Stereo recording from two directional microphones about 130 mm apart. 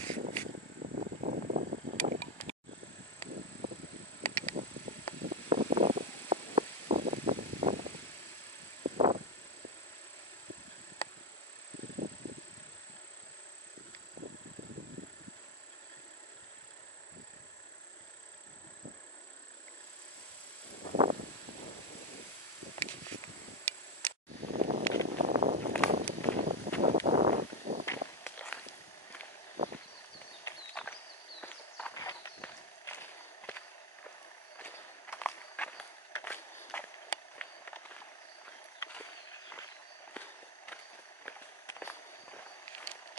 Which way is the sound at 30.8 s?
10° left (ahead or behind).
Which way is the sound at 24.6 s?
65° right (ahead or behind).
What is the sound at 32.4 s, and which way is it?
Run, 20° left (ahead or behind).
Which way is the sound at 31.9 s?
25° left (ahead or behind).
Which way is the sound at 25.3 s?
55° right (ahead or behind).